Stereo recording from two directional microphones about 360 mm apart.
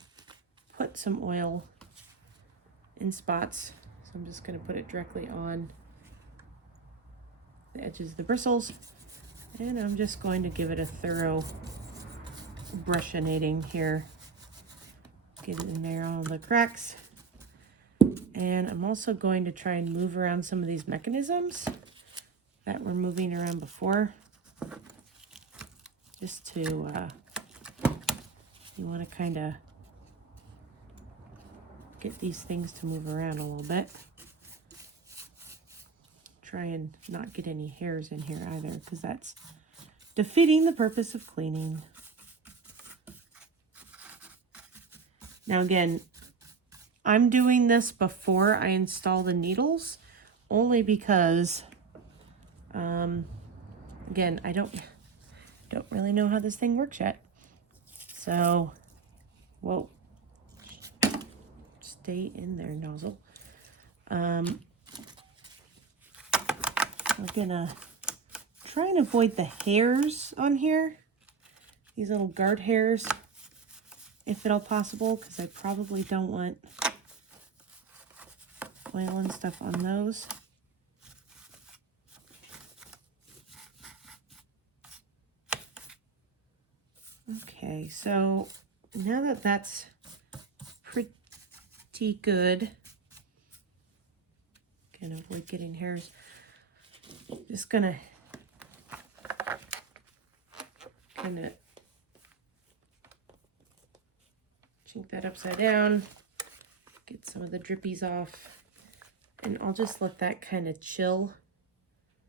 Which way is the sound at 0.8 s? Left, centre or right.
Right.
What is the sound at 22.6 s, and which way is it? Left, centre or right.
Speech, right.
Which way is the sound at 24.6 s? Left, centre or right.
Centre.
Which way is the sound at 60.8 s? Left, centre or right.
Centre.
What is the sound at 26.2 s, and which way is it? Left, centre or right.
Speech, centre.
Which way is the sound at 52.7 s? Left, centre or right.
Right.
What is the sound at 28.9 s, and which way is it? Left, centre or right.
Speech, right.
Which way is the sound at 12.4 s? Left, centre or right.
Centre.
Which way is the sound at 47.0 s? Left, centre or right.
Right.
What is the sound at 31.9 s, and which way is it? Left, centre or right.
Speech, centre.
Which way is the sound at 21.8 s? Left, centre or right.
Centre.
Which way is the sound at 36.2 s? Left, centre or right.
Right.